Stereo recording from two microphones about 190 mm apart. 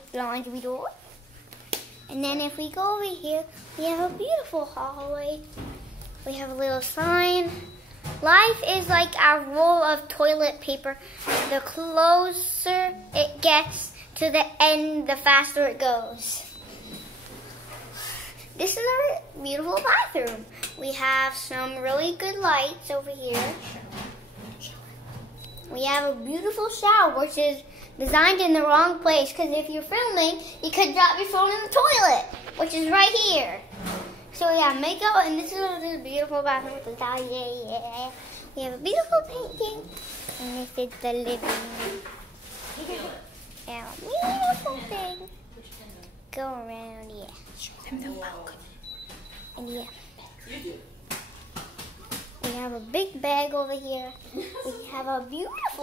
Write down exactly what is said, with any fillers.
laundry door. And then if we go over here, we have a beautiful hallway. We have a little sign. Life is like a roll of toilet paper. The closer it gets to the end, the faster it goes. This is our beautiful bathroom. We have some really good lights over here. We have a beautiful shower, which is designed in the wrong place, because if you're filming, you could drop your phone in the toilet, which is right here. So we have makeup, and this is a beautiful bathroom with the towel. Yeah, yeah. We have a beautiful painting, and this is the living room. Yeah, beautiful thing. Go around, yeah. Show them the balcony. And yeah. We have a big bag over here. We have a beautiful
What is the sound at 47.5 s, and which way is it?
Speech, 55° left (ahead or behind).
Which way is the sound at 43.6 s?
Centre (ahead or behind).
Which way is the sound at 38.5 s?
Centre (ahead or behind).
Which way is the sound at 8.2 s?
10° right (ahead or behind).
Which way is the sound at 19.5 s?
Centre (ahead or behind).